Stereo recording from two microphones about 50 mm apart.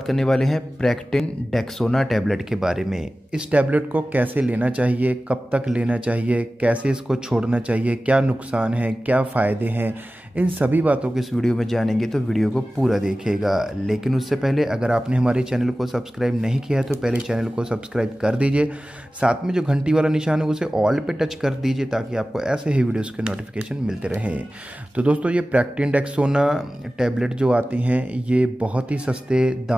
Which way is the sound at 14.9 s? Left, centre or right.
Centre.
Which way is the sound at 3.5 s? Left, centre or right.
Right.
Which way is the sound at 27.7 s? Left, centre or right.
Right.